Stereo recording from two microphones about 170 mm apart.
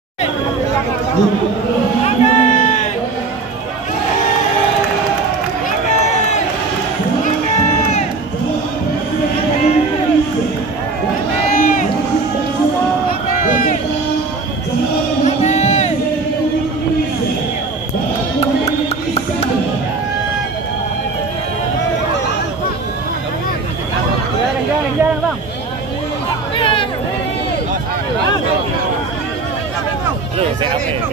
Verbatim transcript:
Jarang, jarang bang. Halo, saya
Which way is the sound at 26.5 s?
30° left (ahead or behind).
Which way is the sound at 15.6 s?
40° left (ahead or behind).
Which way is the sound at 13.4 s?
55° left (ahead or behind).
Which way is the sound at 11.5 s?
55° left (ahead or behind).